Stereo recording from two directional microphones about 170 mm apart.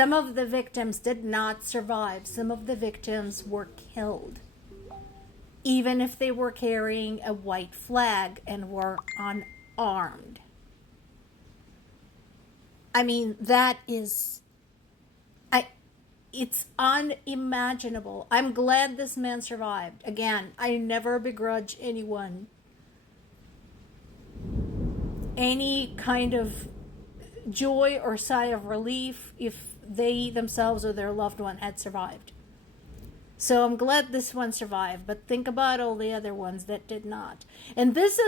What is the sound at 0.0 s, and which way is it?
A woman's voice, 10° left (ahead or behind).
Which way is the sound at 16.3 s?
10° left (ahead or behind).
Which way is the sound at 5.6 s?
10° left (ahead or behind).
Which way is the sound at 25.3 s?
15° left (ahead or behind).